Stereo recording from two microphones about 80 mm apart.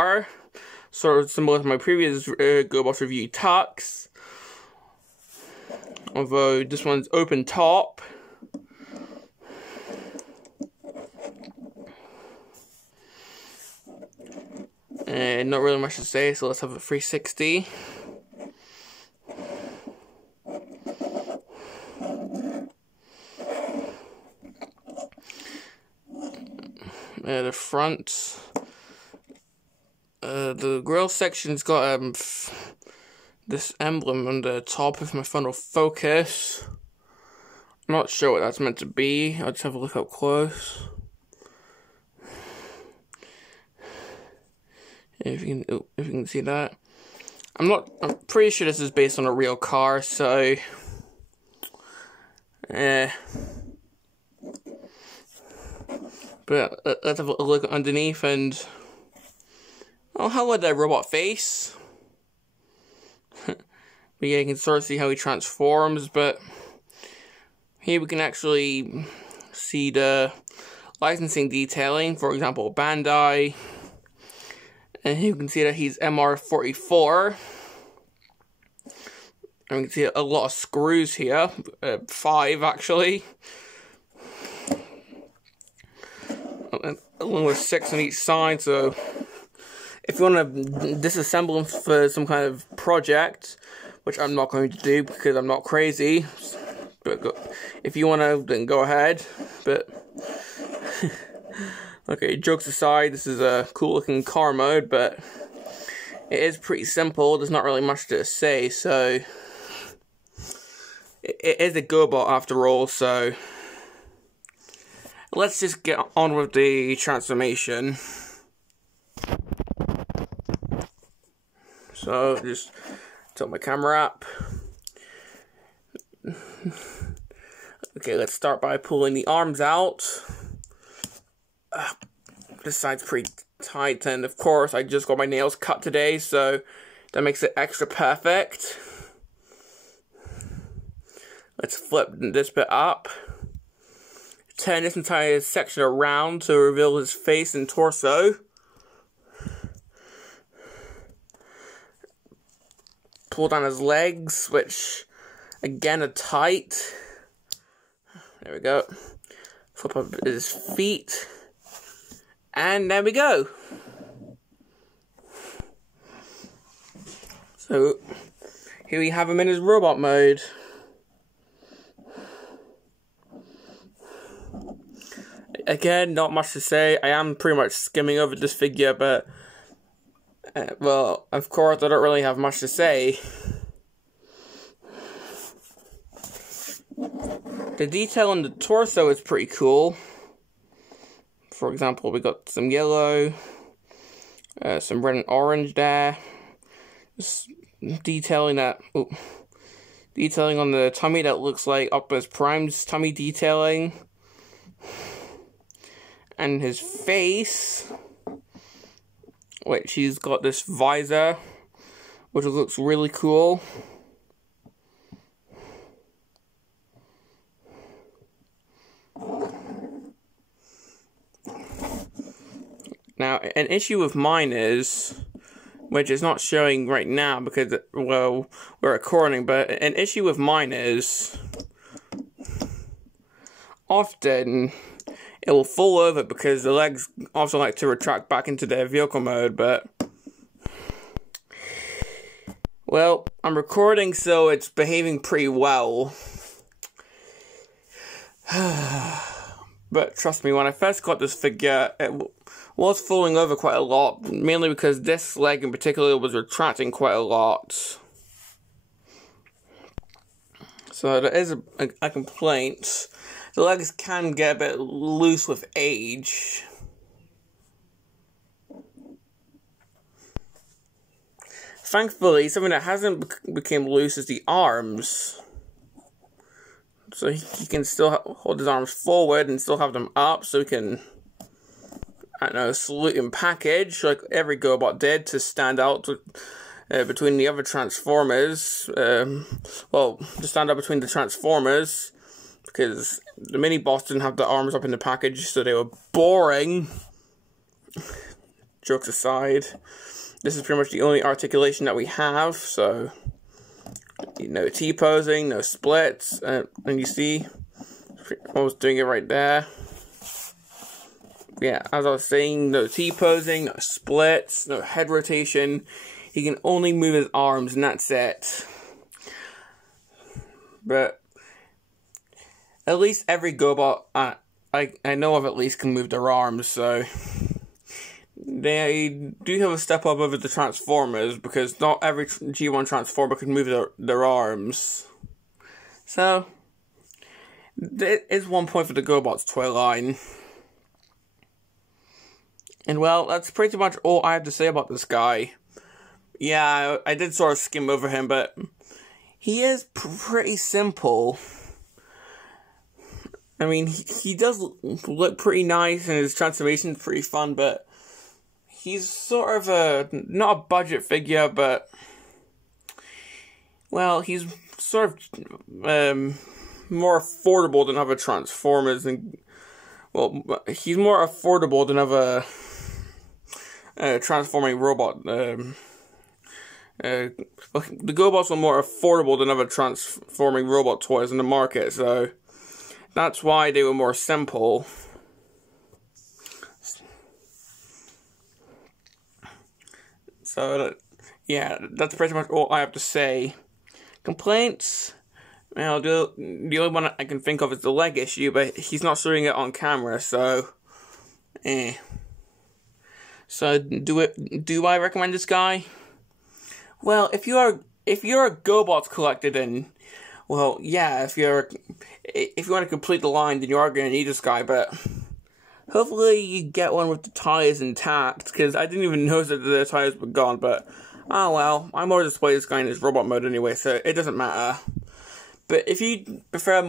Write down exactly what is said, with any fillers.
are. So similar to my previous uh, GoBoss review Tux. Although this one's open top. And not really much to say, so let's have a three sixty. Uh, the front, uh, the grill section's got um f this emblem on the top of my frontal focus. I'm not sure what that's meant to be. I'll just have a look up close. If you can, if you can see that, I'm not. I'm pretty sure this is based on a real car. So, yeah. But uh, let's have a look underneath and. Oh, hello there, robot face. But yeah, you can sort of see how he transforms. But here we can actually see the licensing detailing. For example, Bandai. And here you can see that he's M R forty-four. And we can see a lot of screws here. Uh, five, actually. Along with six on each side. So, if you want to disassemble them for some kind of project, which I'm not going to do because I'm not crazy. But go, if you want to, then go ahead. But... Okay, jokes aside, this is a cool looking car mode, but it is pretty simple. There's not really much to say, so it is a GoBot after all, so let's just get on with the transformation. So, just tilt my camera up. Okay, let's start by pulling the arms out. Uh, this side's pretty tight, and of course I just got my nails cut today, so that makes it extra perfect. Let's flip this bit up. Turn this entire section around to reveal his face and torso. Pull down his legs, which again are tight. There we go. Flip up his feet. And there we go. So, here we have him in his robot mode. Again, not much to say. I am pretty much skimming over this figure, but... Uh, well, of course, I don't really have much to say. The detail on the torso is pretty cool. For example, we got some yellow, uh, some red and orange there. Just detailing that, oh, detailing on the tummy that looks like Optimus Prime's tummy detailing. And his face, which he's got this visor, which looks really cool. Now, an issue of mine is, which is not showing right now because, well, we're recording, but an issue with mine is, often it will fall over because the legs also like to retract back into their vehicle mode, but, well, I'm recording, so it's behaving pretty well. But trust me, when I first got this figure, it was falling over quite a lot, mainly because this leg in particular was retracting quite a lot. So there is a, a, a complaint. The legs can get a bit loose with age. Thankfully, something that hasn't be become loose is the arms. So he, he can still hold his arms forward and still have them up, so he can, I don't know, salute and package, like every GoBot did, to stand out to, uh, between the other Transformers. Um, well, to stand out between the Transformers, because the mini-boss didn't have the arms up in the package, so they were boring. Jokes aside, this is pretty much the only articulation that we have, so no T-posing, no splits, uh, and you see, I was doing it right there. Yeah, as I was saying, no T-posing, no splits, no head rotation. He can only move his arms, and that's it. But at least every GoBot I, I, I know of at least can move their arms, so they do have a step up over the Transformers, because not every G one Transformer can move their, their arms. So, there is one point for the GoBots toy line. And well, that's pretty much all I have to say about this guy. Yeah, I, I did sort of skim over him, but he is pretty simple. I mean, he, he does look pretty nice, and his transformation is pretty fun, but he's sort of a, not a budget figure, but, well, he's sort of um, more affordable than other Transformers, and, well, he's more affordable than other uh, transforming robot. Um, uh, the GoBots are more affordable than other transforming robot toys in the market, so that's why they were more simple. So, yeah, that's pretty much all I have to say. Complaints? Well, the, the only one I can think of is the leg issue, but he's not showing it on camera, so, eh. So, do it? Do I recommend this guy? Well, if you are if you're a GoBots collector, then, well, yeah, if you're if you want to complete the line, then you are going to need this guy, but hopefully you get one with the tires intact, because I didn't even notice that the tires were gone, but oh well, I'm more display this guy in his robot mode anyway, so it doesn't matter. But if you prefer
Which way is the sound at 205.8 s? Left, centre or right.
Right.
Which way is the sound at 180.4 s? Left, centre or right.
Centre.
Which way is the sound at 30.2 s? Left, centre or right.
Centre.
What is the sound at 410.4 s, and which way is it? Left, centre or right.
Speech, left.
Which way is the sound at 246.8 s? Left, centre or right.
Centre.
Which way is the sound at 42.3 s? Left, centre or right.
Centre.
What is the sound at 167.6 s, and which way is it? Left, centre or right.
Speech, centre.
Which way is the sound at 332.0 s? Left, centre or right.
Centre.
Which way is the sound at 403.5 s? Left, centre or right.
Centre.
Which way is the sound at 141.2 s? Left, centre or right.
Centre.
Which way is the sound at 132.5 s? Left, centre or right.
Centre.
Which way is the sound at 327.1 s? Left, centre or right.
Centre.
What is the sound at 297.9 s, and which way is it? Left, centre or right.
Cat, centre.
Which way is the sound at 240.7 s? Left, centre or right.
Centre.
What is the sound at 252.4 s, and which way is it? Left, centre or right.
Speech, centre.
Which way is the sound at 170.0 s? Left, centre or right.
Centre.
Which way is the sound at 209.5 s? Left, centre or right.
Right.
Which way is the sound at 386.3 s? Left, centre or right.
Centre.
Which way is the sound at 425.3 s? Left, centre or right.
Right.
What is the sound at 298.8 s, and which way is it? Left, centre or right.
Speech, centre.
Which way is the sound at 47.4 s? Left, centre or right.
Centre.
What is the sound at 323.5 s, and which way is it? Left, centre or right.
Speech, centre.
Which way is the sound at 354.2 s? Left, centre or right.
Right.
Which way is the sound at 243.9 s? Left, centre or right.
Centre.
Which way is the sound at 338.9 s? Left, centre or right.
Centre.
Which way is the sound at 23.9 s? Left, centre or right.
Centre.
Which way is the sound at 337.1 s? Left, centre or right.
Centre.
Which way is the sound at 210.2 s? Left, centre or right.
Centre.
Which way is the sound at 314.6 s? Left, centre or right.
Right.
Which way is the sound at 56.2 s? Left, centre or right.
Centre.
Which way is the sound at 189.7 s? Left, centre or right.
Centre.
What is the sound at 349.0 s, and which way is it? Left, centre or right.
Speech, right.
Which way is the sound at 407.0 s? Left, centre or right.
Left.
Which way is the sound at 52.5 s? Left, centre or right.
Centre.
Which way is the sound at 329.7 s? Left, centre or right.
Centre.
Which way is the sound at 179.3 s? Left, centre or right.
Centre.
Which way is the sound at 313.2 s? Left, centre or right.
Left.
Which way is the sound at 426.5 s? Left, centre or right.
Centre.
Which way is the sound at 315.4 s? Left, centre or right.
Right.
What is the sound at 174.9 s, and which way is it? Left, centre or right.
Speech, centre.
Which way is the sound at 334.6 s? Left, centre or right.
Centre.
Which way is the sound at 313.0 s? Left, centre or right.
Centre.